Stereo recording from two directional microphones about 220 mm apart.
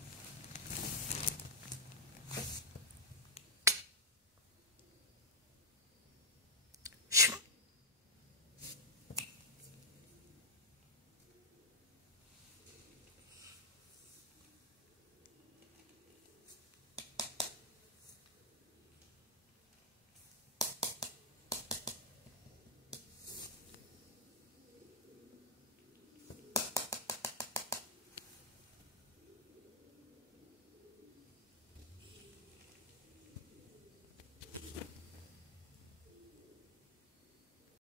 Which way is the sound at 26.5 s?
15° left (ahead or behind).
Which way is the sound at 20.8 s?
15° left (ahead or behind).